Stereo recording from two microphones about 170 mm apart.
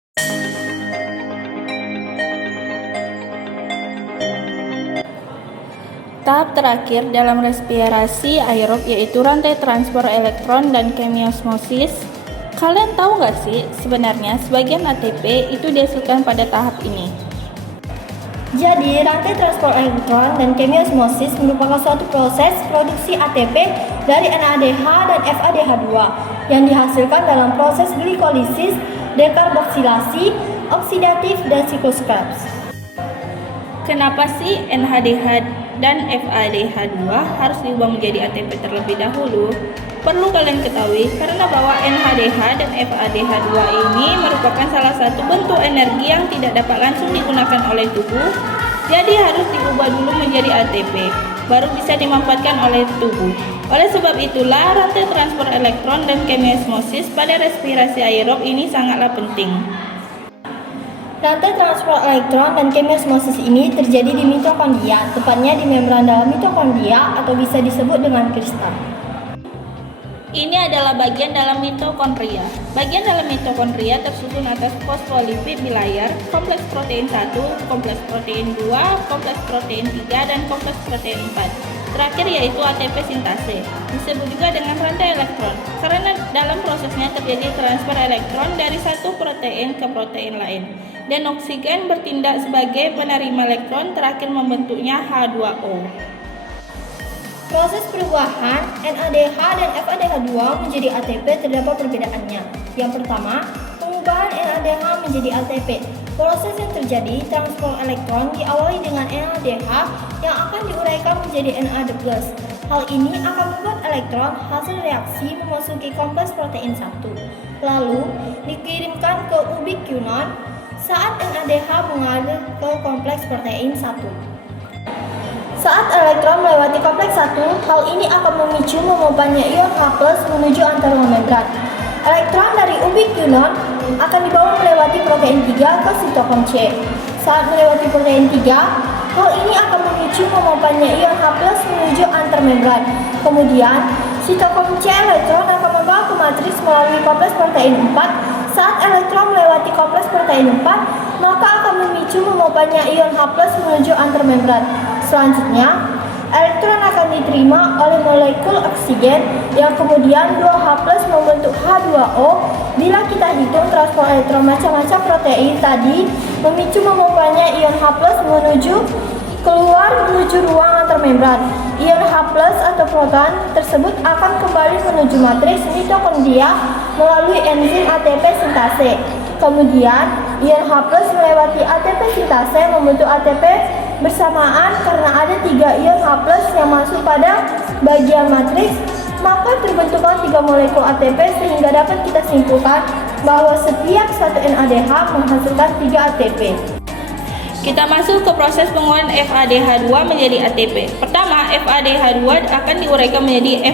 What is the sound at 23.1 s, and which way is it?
A woman's voice, 45° right (ahead or behind).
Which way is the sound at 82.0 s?
40° right (ahead or behind).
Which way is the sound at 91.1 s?
40° right (ahead or behind).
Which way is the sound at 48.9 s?
45° right (ahead or behind).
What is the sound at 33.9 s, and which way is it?
A woman's voice, 40° right (ahead or behind).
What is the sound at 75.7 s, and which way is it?
Speech, 50° right (ahead or behind).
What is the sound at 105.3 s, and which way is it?
A woman's voice, 45° right (ahead or behind).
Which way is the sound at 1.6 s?
Centre (ahead or behind).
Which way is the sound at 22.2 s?
45° right (ahead or behind).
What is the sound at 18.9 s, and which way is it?
A woman's voice, 45° right (ahead or behind).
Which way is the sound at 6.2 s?
25° right (ahead or behind).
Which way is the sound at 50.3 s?
45° right (ahead or behind).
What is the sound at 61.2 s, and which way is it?
A woman's voice, 40° right (ahead or behind).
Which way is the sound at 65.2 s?
40° right (ahead or behind).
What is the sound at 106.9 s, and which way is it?
A woman's voice, 45° right (ahead or behind).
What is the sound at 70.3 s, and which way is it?
A woman's voice, 40° right (ahead or behind).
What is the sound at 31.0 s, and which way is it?
A woman's voice, 45° right (ahead or behind).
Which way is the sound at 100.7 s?
Centre (ahead or behind).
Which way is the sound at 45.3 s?
45° right (ahead or behind).